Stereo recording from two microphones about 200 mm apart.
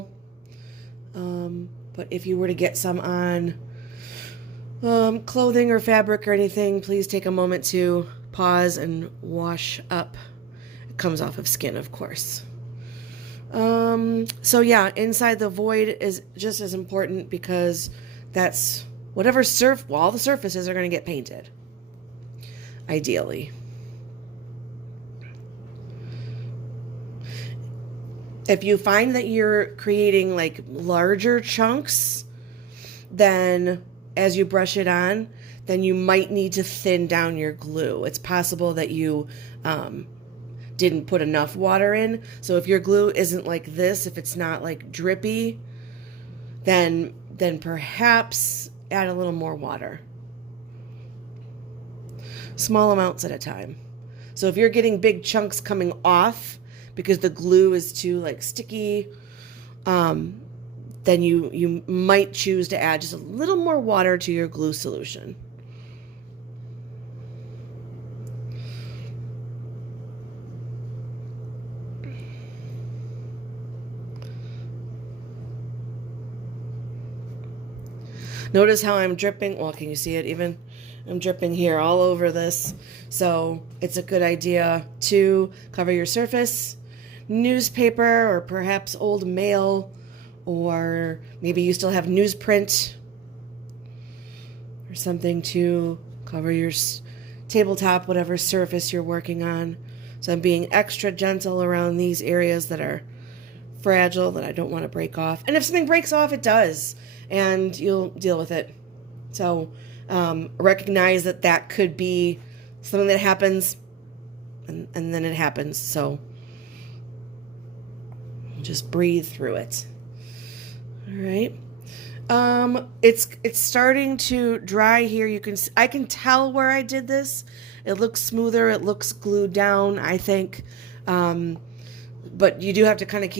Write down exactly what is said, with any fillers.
Um, but if you were to get some on um, clothing or fabric or anything, please take a moment to pause and wash up. It comes off of skin, of course. Um, so yeah, inside the void is just as important because that's whatever surf, well, all the surfaces are going to get painted, ideally. If you find that you're creating like larger chunks, then as you brush it on, then you might need to thin down your glue. It's possible that you, um, didn't put enough water in. So if your glue isn't like this, if it's not like drippy, then then perhaps add a little more water. Small amounts at a time. So if you're getting big chunks coming off because the glue is too like sticky, um, then you you might choose to add just a little more water to your glue solution. Notice how I'm dripping. Well, can you see it even? I'm dripping here all over this. So it's a good idea to cover your surface. Newspaper or perhaps old mail, or maybe you still have newsprint or something to cover your tabletop, whatever surface you're working on. So I'm being extra gentle around these areas that are fragile, that I don't want to break off. And if something breaks off, it does, and you'll deal with it. So um, recognize that that could be something that happens, and, and then it happens. So just breathe through it. All right. Um, it's it's starting to dry here. You can I can tell where I did this. It looks smoother. It looks glued down, I think. Um, but you do have to kind of keep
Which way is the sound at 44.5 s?
50° right (ahead or behind).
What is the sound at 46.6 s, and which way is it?
Speech, 50° right (ahead or behind).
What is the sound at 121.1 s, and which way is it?
Speech, 50° right (ahead or behind).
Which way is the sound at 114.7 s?
45° right (ahead or behind).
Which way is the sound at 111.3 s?
50° right (ahead or behind).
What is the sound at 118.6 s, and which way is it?
Speech, 50° right (ahead or behind).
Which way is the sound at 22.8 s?
45° right (ahead or behind).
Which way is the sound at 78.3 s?
50° right (ahead or behind).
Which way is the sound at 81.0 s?
30° right (ahead or behind).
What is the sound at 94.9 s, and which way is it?
Speech, 50° right (ahead or behind).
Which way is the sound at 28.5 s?
50° right (ahead or behind).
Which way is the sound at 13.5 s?
50° right (ahead or behind).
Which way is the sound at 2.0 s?
45° right (ahead or behind).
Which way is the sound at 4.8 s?
50° right (ahead or behind).